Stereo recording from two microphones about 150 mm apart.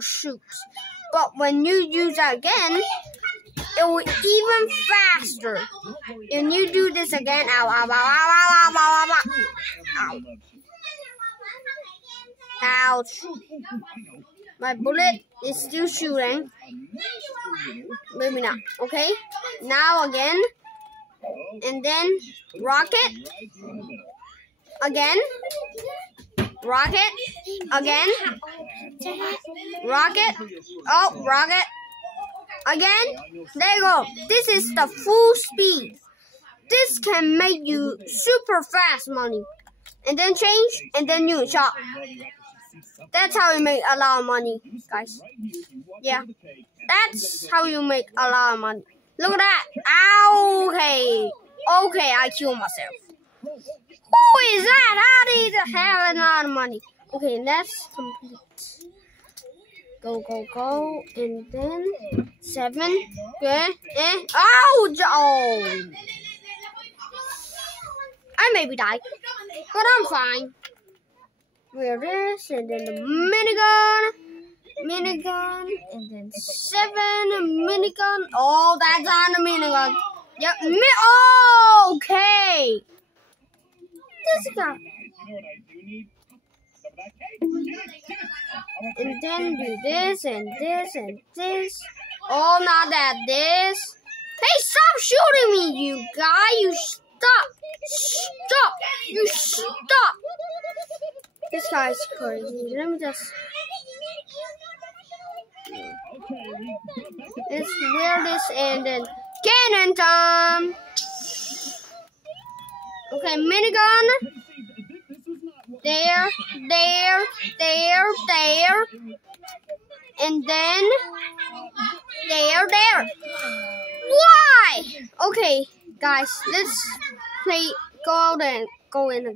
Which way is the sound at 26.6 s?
20° left (ahead or behind).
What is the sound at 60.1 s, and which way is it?
Speech, 10° left (ahead or behind).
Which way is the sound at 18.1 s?
15° left (ahead or behind).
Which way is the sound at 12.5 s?
20° left (ahead or behind).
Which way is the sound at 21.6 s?
15° left (ahead or behind).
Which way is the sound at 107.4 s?
5° left (ahead or behind).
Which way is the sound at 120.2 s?
5° left (ahead or behind).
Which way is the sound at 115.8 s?
5° left (ahead or behind).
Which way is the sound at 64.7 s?
15° left (ahead or behind).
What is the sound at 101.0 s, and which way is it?
A child's voice, 5° right (ahead or behind).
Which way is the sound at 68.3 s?
10° left (ahead or behind).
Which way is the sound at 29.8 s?
20° left (ahead or behind).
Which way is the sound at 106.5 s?
30° left (ahead or behind).